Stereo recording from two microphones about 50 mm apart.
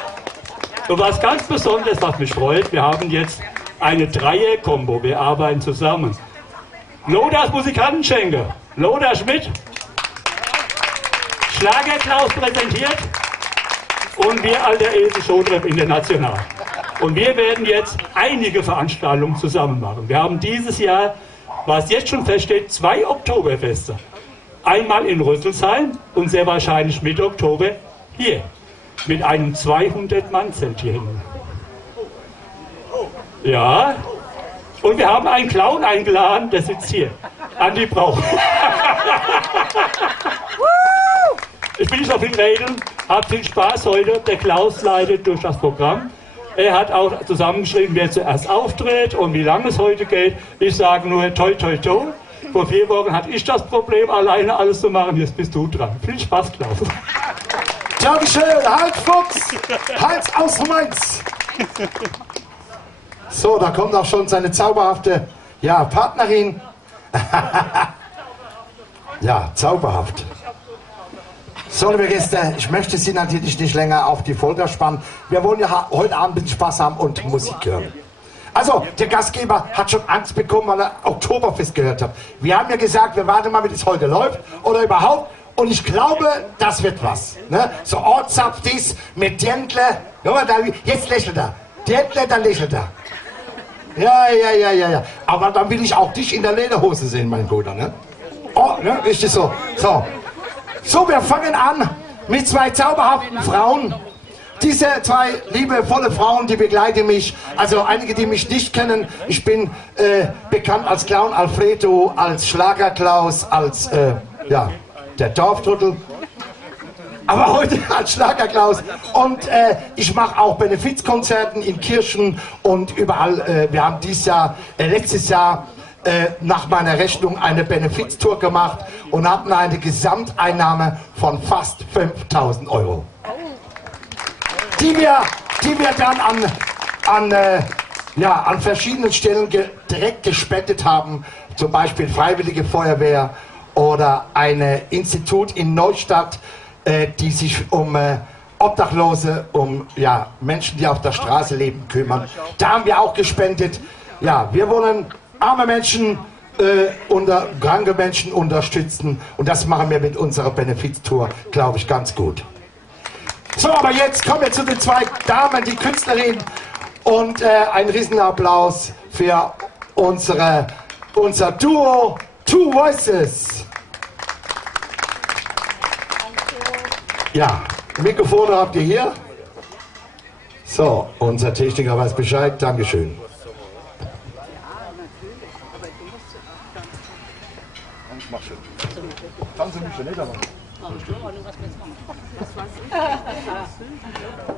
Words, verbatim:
Und was ganz besonders, was mich freut, wir haben jetzt eine Dreier-Kombo, wir arbeiten zusammen. Lothars Musikantenschenke, Lothar Schmidt, Schlager Klaus präsentiert und wir alter Esel Showtreff international. Und wir werden jetzt einige Veranstaltungen zusammen machen. Wir haben dieses Jahr, was jetzt schon feststeht, zwei Oktoberfeste. Einmal in Rüsselsheim und sehr wahrscheinlich Mitte Oktober hier. Mit einem zweihundert Mann Zelt hier hinten. Ja. Und wir haben einen Clown eingeladen, der sitzt hier. Andi Brauch. Ich bin nicht auf den Regeln. Habt viel Spaß heute. Der Klaus leitet durch das Programm. Er hat auch zusammengeschrieben, wer zuerst auftritt und wie lange es heute geht. Ich sage nur toi toi toi. Vor vier Wochen hatte ich das Problem, alleine alles zu machen. Jetzt bist du dran. Viel Spaß, Klaus. Dankeschön. Halt, Fuchs. Hals aus Mainz. So, da kommt auch schon seine zauberhafte, ja, Partnerin. Ja, zauberhaft. So, liebe Gäste, ich möchte Sie natürlich nicht länger auf die Folter spannen. Wir wollen ja heute Abend ein bisschen Spaß haben und Musik hören. Also, der Gastgeber hat schon Angst bekommen, weil er Oktoberfest gehört hat. Wir haben ja gesagt, wir warten mal, wie das heute läuft oder überhaupt. Und ich glaube, das wird was. Ne? So Ortsapfis mit Dentler. Jetzt lächelt er. Dentler, dann lächelt er. Ja, ja, ja, ja, ja. Aber dann will ich auch dich in der Lederhose sehen, mein Bruder, ne? Oh, ne? Richtig so. So. So, wir fangen an mit zwei zauberhaften Frauen. Diese zwei liebevolle Frauen, die begleiten mich. Also einige, die mich nicht kennen. Ich bin äh, bekannt als Clown Alfredo, als Schlager Klaus, als, äh, ja, der Dorftrottel. Aber heute als Schlager Klaus. Und äh, ich mache auch Benefizkonzerten in Kirchen und überall. Äh, wir haben dieses Jahr, äh, letztes Jahr äh, nach meiner Rechnung eine Benefiztour gemacht und hatten eine Gesamteinnahme von fast fünftausend Euro. Die wir, die wir dann an, an, äh, ja, an verschiedenen Stellen ge direkt gespendet haben. Zum Beispiel Freiwillige Feuerwehr oder ein Institut in Neustadt, äh, die sich um äh, Obdachlose, um ja, Menschen, die auf der Straße leben, kümmern. Da haben wir auch gespendet. Ja, wir wollen arme Menschen, äh, unter, kranke Menschen unterstützen und das machen wir mit unserer Benefiztour, glaube ich, ganz gut. So, aber jetzt kommen wir zu den zwei Damen, die Künstlerinnen und äh, ein Riesenapplaus für unsere, unser Duo Two Voices. Ja, Mikrofone habt ihr hier. So, unser Techniker weiß Bescheid. Dankeschön. Tanzen Sie mich schon nicht, aber.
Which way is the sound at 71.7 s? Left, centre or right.
Left.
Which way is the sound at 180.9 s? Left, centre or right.
Right.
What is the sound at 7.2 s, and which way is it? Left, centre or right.
A man's voice, centre.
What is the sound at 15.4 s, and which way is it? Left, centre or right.
A man's voice, centre.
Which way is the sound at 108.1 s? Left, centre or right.
Centre.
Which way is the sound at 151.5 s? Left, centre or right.
Centre.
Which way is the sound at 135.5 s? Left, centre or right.
Left.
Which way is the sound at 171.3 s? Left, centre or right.
Centre.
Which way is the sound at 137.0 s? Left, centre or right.
Left.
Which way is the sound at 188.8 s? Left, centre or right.
Right.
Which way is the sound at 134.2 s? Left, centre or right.
Left.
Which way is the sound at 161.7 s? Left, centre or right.
Centre.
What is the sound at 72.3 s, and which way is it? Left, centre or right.
A man's voice, left.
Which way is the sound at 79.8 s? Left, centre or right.
Centre.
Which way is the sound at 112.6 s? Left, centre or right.
Centre.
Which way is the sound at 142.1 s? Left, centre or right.
Left.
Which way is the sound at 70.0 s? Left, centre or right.
Left.